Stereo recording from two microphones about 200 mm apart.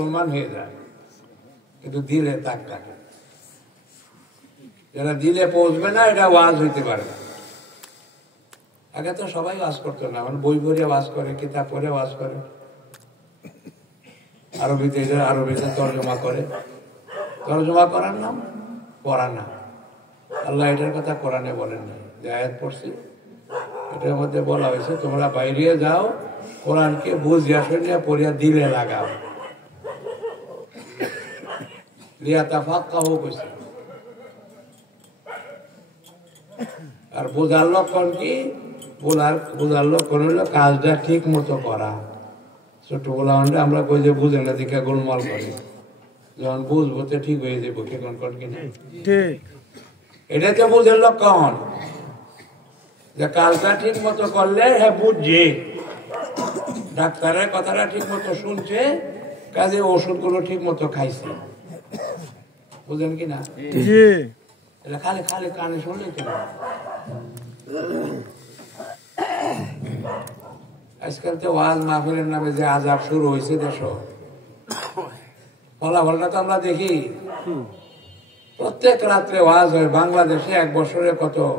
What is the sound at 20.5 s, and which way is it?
A man's voice, 60° right (ahead or behind).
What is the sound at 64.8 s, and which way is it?
A man's voice, 60° right (ahead or behind).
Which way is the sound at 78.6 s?
60° right (ahead or behind).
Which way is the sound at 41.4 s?
60° right (ahead or behind).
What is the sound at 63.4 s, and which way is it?
Speech, 60° left (ahead or behind).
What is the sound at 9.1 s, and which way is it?
A man's voice, 60° right (ahead or behind).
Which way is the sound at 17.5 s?
60° right (ahead or behind).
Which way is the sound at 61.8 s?
50° left (ahead or behind).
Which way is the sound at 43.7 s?
60° right (ahead or behind).